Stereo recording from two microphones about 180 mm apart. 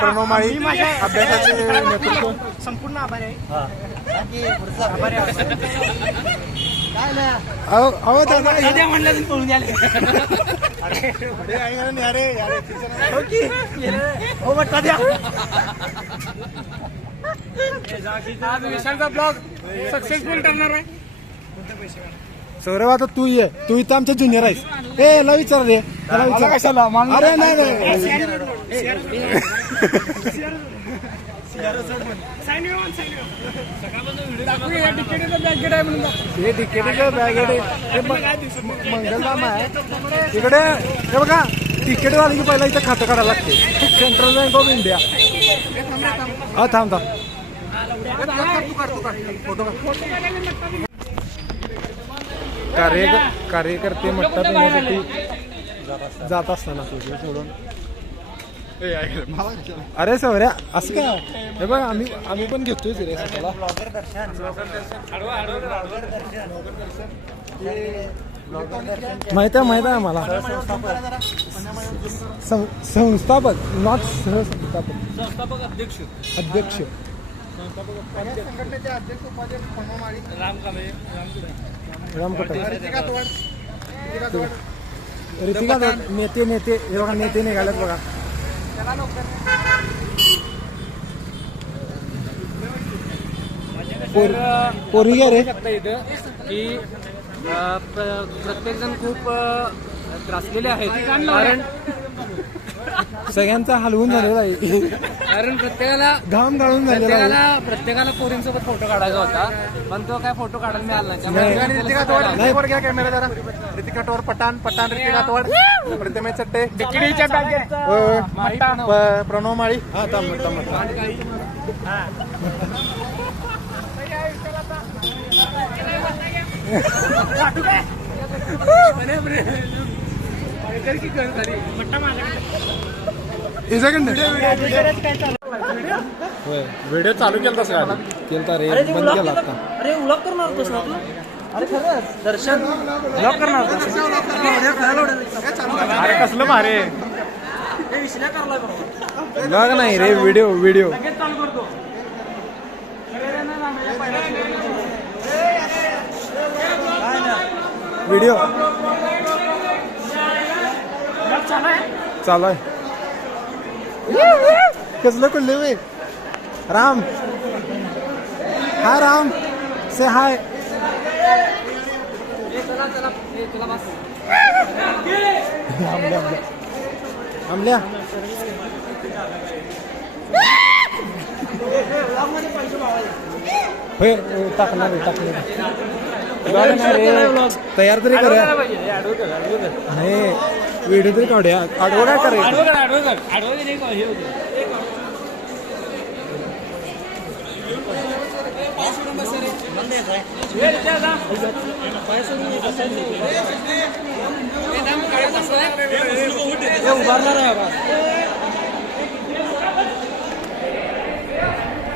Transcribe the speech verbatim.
प्रणव माळी अभ्यासाचे नेतृत्व संपूर्ण आभार आहे. अहो दादा हे म्हणलं पळून गेले अरे हो म्हटला द्या आज विशालचा ब्लॉग सक्सेसफुल ठरणार आहे. सौरभ आता तू ये तू इथं आमच्या ज्युनियर आहेस. ए याला विचार रे त्याला विचार कशाला. अरे नाही हे तिकीटचं बॅगेट आहे मंगलधाम आहे इकडे. हे बघा तिकीट झाली की पहिला इथं खातं काढायला लागते. Central bank of India. हा थांब थांब फोटो कार्य कार्यकर्ते मट्टा पिण्यासाठी जात असताना तुझे सोडून. अरे सौर्या असं काय हे बघ आम्ही आम्ही पण घेतोय रे स्वतःला. माहिती आहे माहिती आहे मला. संस्थापक नॉट सहसंस्थापक संस्थापक अध्यक्ष अध्यक्ष संघटनेचे अध्यक्ष उपाध्यक्ष राम कांबळे राम रितिका नेते नेते हे बघा नेते निघालेत बघा. पोरी घ्या रे की प्रत्येक जण खूप त्रासलेले आहेत कारण सगळ्यांचा हलवून झालेला आहे. कारण प्रत्येकाला घाम गाळून झालेला प्रत्येकाला पोरींसोबत फोटो काढायचा होता पण तो काय फोटो काढायला मिळाला नाही. घ्या कॅमेरा जरा. रितिका टोर पठाण पठाण रितिका टोर प्रतिमे चट्टे प्रणव माळी. हा व्हिडिओ चालू केला तसं केलता रे बंद केला आता. अरे व्लॉग करणार होतोस ना तू. अरे खरंच दर्शन व्लॉग करणार होतोस. अरे कसलं भारी व्लॉग नाही रे व्हिडिओ व्हिडिओ चालू करतो. व्हिडिओ चालू आहे. कसलं कुल्ले वे राम. हाय राम से हाय. आमल्या होय टाकणार टाकणार तयार तरी करूया. नाही व्हिडिओ तरी काढूया. आडवं काय करायचं. उभारणार आहे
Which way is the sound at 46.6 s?
35° left (ahead or behind).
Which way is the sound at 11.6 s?
40° left (ahead or behind).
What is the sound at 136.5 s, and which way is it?
Speech, 25° left (ahead or behind).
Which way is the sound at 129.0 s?
70° right (ahead or behind).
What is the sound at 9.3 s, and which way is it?
Speech, 30° left (ahead or behind).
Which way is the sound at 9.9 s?
60° left (ahead or behind).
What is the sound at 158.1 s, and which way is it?
Speech, 15° left (ahead or behind).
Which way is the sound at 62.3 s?
20° left (ahead or behind).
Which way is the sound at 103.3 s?
40° left (ahead or behind).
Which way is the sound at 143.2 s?
10° left (ahead or behind).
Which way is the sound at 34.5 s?
50° right (ahead or behind).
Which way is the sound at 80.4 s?
60° left (ahead or behind).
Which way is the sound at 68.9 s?
30° left (ahead or behind).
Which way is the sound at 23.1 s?
35° left (ahead or behind).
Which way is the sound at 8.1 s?
55° left (ahead or behind).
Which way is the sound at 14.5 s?
10° right (ahead or behind).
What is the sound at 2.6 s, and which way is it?
Speech, centre (ahead or behind).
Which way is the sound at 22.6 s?
15° left (ahead or behind).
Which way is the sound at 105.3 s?
65° left (ahead or behind).